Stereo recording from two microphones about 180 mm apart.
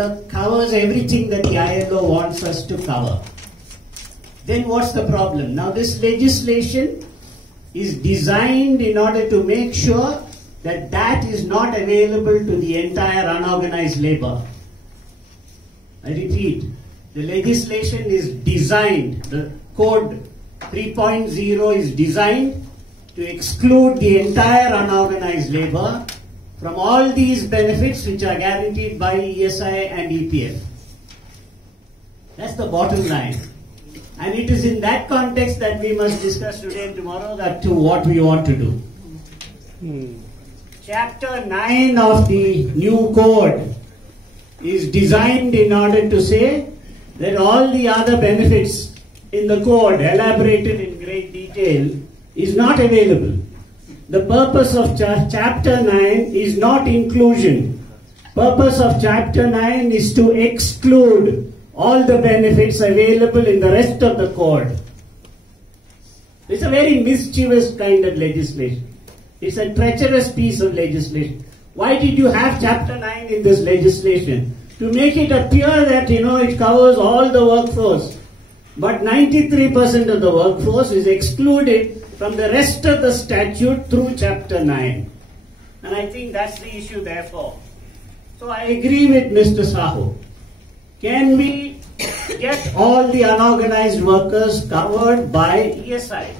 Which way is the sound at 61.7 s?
25° right (ahead or behind).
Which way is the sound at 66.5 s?
25° right (ahead or behind).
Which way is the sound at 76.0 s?
25° right (ahead or behind).